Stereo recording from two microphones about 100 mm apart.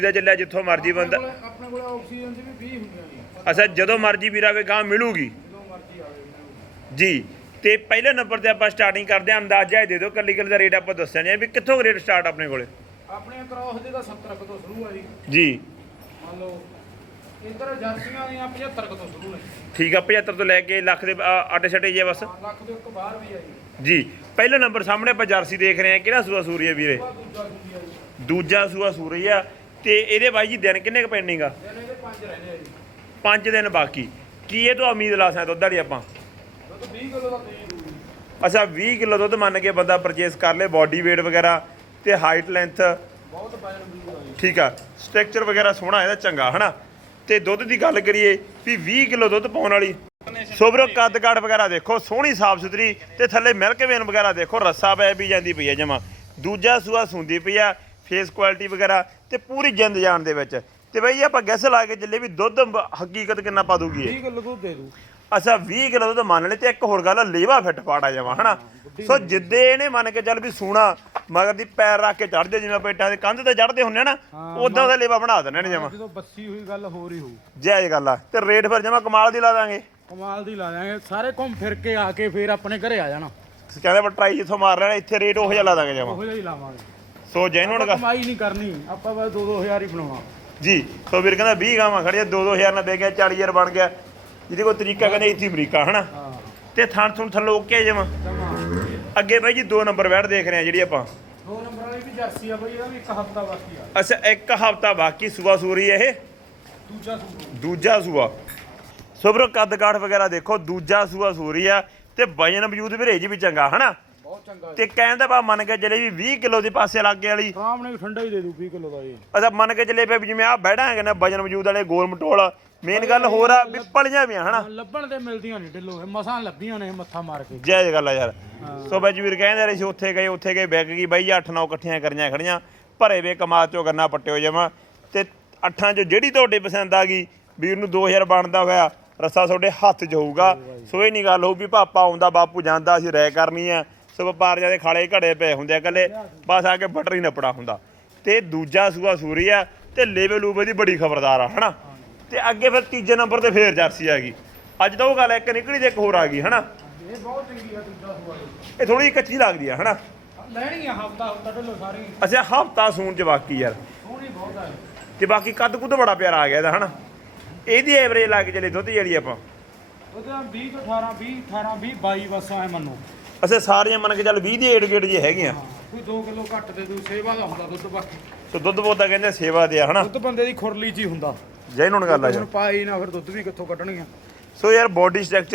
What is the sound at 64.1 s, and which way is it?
A man's voice, 30° right (ahead or behind).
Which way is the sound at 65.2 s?
20° left (ahead or behind).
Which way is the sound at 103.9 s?
25° left (ahead or behind).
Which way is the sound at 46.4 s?
10° left (ahead or behind).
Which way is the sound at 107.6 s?
25° left (ahead or behind).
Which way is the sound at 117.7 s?
20° right (ahead or behind).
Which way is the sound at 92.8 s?
15° left (ahead or behind).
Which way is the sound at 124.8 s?
10° right (ahead or behind).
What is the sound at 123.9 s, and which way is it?
A man's voice, 5° left (ahead or behind).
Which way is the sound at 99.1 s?
15° left (ahead or behind).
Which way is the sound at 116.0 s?
15° left (ahead or behind).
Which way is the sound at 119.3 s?
20° left (ahead or behind).